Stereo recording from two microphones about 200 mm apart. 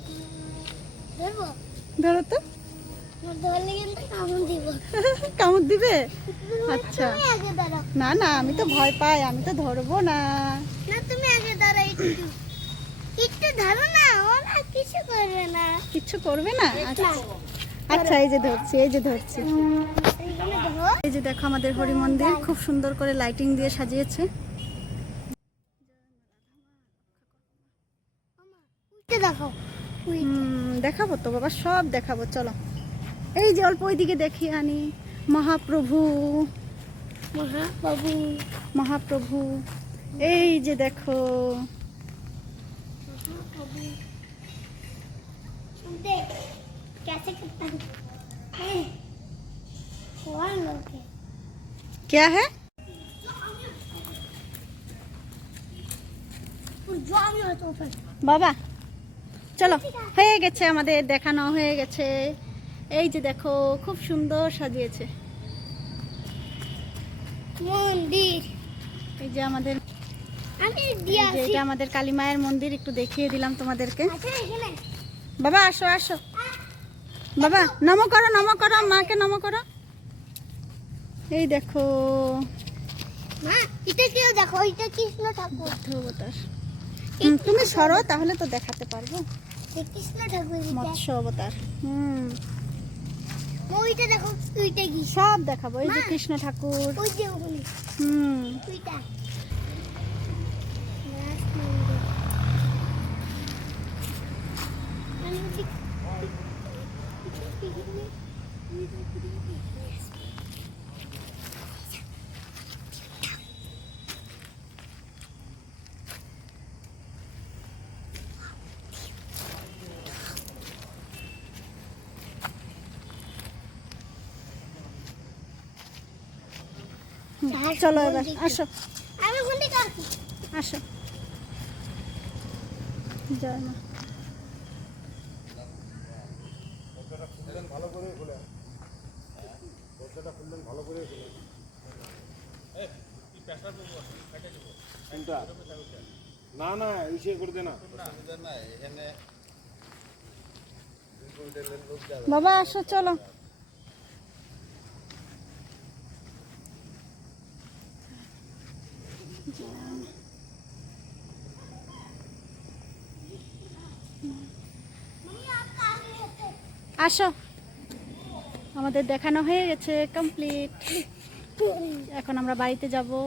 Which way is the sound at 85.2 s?
15° left (ahead or behind).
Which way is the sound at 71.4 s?
Centre (ahead or behind).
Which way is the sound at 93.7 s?
50° right (ahead or behind).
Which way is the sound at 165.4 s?
25° left (ahead or behind).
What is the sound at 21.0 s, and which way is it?
Speech, 5° right (ahead or behind).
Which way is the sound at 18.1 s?
10° left (ahead or behind).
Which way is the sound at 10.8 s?
45° left (ahead or behind).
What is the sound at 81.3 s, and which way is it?
Speech, 5° right (ahead or behind).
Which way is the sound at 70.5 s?
45° right (ahead or behind).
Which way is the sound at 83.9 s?
40° right (ahead or behind).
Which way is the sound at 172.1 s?
5° right (ahead or behind).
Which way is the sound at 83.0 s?
40° right (ahead or behind).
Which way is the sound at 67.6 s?
35° right (ahead or behind).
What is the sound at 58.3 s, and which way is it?
Speech, centre (ahead or behind).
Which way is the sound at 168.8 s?
5° right (ahead or behind).